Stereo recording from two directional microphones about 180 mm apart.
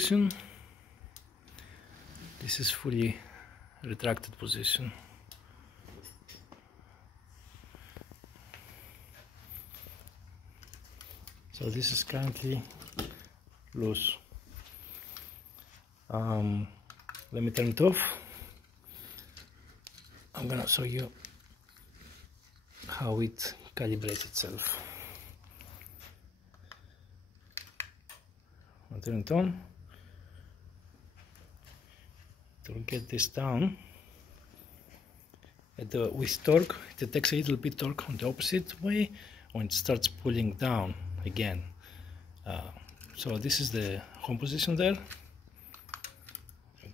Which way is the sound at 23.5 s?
20° right (ahead or behind).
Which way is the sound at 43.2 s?
Centre (ahead or behind).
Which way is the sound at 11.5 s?
15° right (ahead or behind).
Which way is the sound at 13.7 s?
15° right (ahead or behind).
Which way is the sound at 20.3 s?
15° right (ahead or behind).